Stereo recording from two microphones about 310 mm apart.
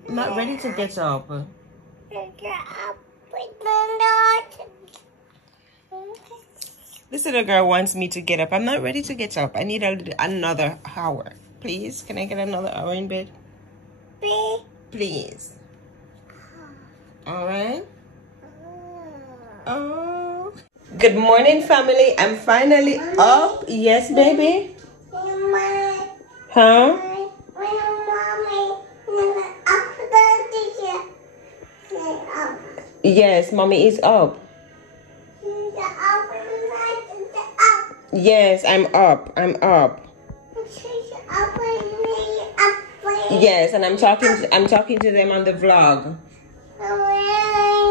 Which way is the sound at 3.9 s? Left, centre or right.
Centre.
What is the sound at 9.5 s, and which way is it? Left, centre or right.
Speech, right.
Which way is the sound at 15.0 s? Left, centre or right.
Right.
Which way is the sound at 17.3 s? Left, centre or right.
Centre.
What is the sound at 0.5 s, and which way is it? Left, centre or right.
Speech, right.